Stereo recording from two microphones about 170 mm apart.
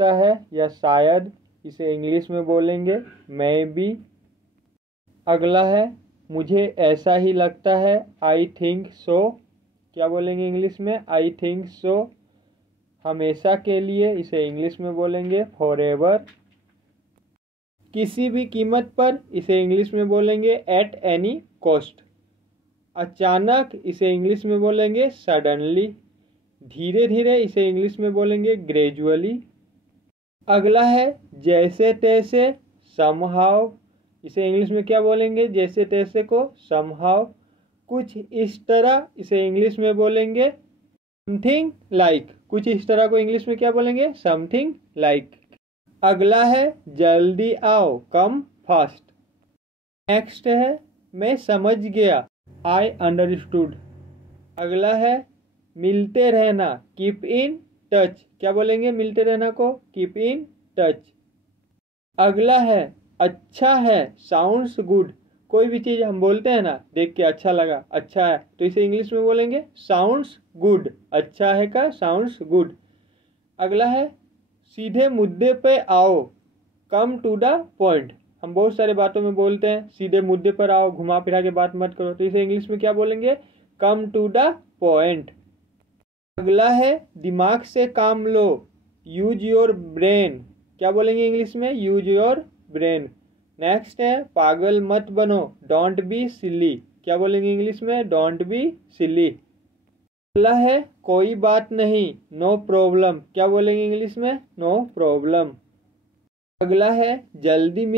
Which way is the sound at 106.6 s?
30° right (ahead or behind).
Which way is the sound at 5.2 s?
25° right (ahead or behind).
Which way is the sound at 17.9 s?
30° right (ahead or behind).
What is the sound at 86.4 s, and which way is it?
Speech, 30° right (ahead or behind).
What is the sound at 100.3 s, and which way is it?
Speech, 30° right (ahead or behind).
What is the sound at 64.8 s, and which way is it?
Speech, 30° right (ahead or behind).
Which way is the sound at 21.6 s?
30° right (ahead or behind).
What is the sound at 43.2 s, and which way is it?
Speech, 30° right (ahead or behind).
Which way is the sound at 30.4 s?
30° right (ahead or behind).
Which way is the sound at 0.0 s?
25° right (ahead or behind).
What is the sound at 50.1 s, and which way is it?
Speech, 30° right (ahead or behind).